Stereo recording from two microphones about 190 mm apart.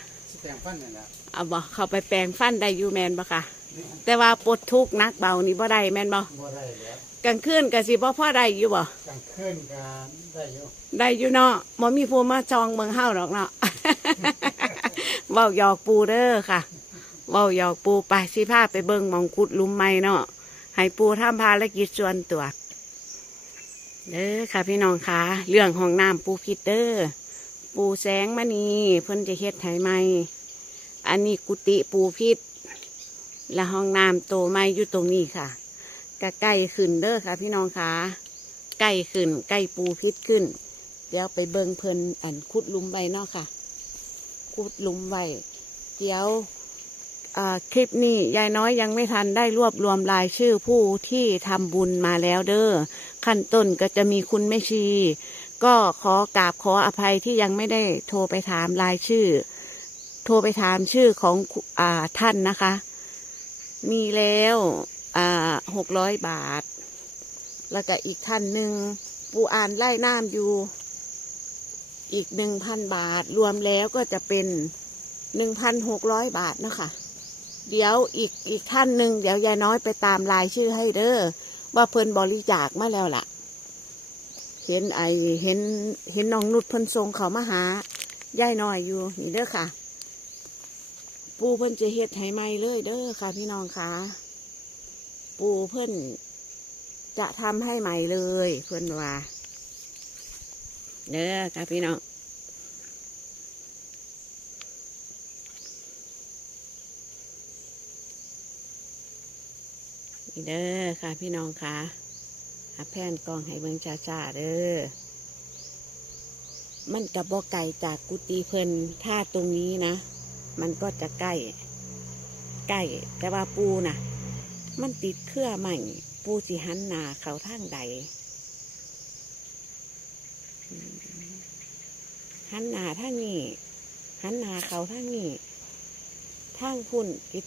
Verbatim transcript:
แปรงฟันนี่แหละเอาบ่เข้าไปแปรงฟันได้อยู่แมนบ่ค่ะแต่ว่าปวดทุกข์นักเบานี่บ่ได้แมนบ่บ่ได้แล้วกลางคืนก็สิบ่พอได้อยู่บ่กลางคืนก็ได้อยู่ได้อยู่เนาะบ่มีผู้มาจองเมืองเฮาหรอกเนาะเว้าหยอกปูเด้อค่ะเว้าหยอกปูไปสิพาไปเบิ่งหม่องขุดหลุมใหม่เนาะให้ปูทำภารกิจส่วนตัวเด้อค่ะพี่น้องค่ะเรื่องห้องน้ำปูพิดเด้อปูแสงมณีเพิ่นจะเฮ็ดให้ใหม่อันนี้กุฏิปูพิดและห้องน้ำโตใหม่อยู่ตรงนี้ค่ะก็ใกล้ขึ้นเด้อค่ะพี่น้องค่ะใกล้ขึ้นใกล้ปูพิดขึ้นเดี๋ยวไปเบิ่งเพิ่นอันขุดหลุมไว้เนาะค่ะขุดหลุมไว้เดี๋ยวคลิปนี้ยายน้อยยังไม่ทันได้รวบรวมรายชื่อผู้ที่ทำบุญมาแล้วเด้อขั้นต้นก็จะมีคุณแม่ชีก็ขอกราบขออภัยที่ยังไม่ได้โทรไปถามรายชื่อโทรไปถามชื่อของอ่าท่านนะคะมีแล้วอ่าหกร้อยบาทแล้วก็อีกท่านหนึ่งปูอ่านไล่น้ำอยู่อีกหนึ่งพันบาทรวมแล้วก็จะเป็นหนึ่งพันหกร้อยบาทนะคะเดี๋ยวอีกอีกท่านหนึ่งเดี๋ยวยายน้อยไปตามรายชื่อให้เด้อว่าเพิ่นบริจาคมาแล้วล่ะเห็นไอเห็นเห็นน้องนุชเพิ่นทรงเขามาหายายน้อยอยู่นี่เด้อค่ะปูเพิ่นจะเฮ็ดให้ใหม่เลยเด้อค่ะพี่น้องค่ะปูเพิ่นจะทำให้ใหม่เลยเพิ่นว่าเด้อค่ะพี่น้องนี่เด้อค่ะพี่น้องค่ะแผ่นกองให้เบิ่งจ้าๆเด้อมันกับบ่ไก่จากกุฏิเพิ่นถ้าตรงนี้นะมันก็จะใกล้ใกล้แต่ว่าปูน่ะมันติดเครือใหม่ปูสิหันหน้าเขาทางใดหันหน้าทางนี้หันหน้าเขาทางนี้ทางพุ่นติด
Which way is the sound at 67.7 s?
15° left (ahead or behind).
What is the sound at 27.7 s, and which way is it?
Cricket, 10° left (ahead or behind).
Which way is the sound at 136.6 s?
10° right (ahead or behind).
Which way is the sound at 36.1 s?
15° left (ahead or behind).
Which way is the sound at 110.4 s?
Centre (ahead or behind).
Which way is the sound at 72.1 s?
20° left (ahead or behind).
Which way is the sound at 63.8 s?
10° left (ahead or behind).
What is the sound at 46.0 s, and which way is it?
Cricket, 20° left (ahead or behind).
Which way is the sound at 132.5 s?
10° right (ahead or behind).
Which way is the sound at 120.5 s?
15° right (ahead or behind).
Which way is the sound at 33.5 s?
Centre (ahead or behind).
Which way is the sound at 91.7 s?
30° left (ahead or behind).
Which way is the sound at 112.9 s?
10° right (ahead or behind).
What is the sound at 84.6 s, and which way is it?
Speech, 20° left (ahead or behind).